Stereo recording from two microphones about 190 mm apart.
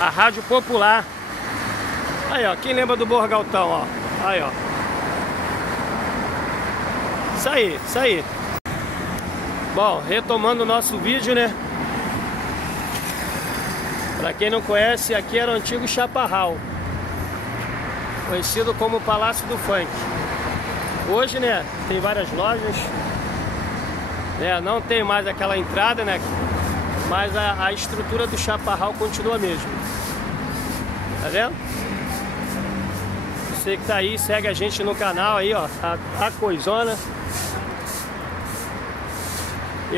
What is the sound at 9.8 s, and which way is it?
Speech, 10° left (ahead or behind).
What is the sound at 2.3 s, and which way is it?
Speech, centre (ahead or behind).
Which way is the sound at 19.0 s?
10° left (ahead or behind).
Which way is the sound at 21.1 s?
15° left (ahead or behind).